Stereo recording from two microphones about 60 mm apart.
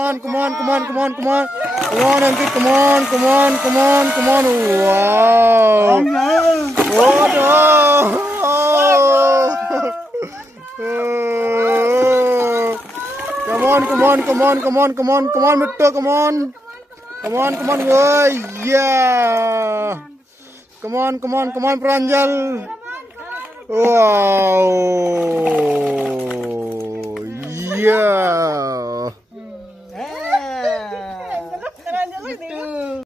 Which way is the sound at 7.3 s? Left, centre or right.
Right.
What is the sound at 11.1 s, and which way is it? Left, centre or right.
Howl, right.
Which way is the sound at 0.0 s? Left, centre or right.
Right.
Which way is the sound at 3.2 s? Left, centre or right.
Right.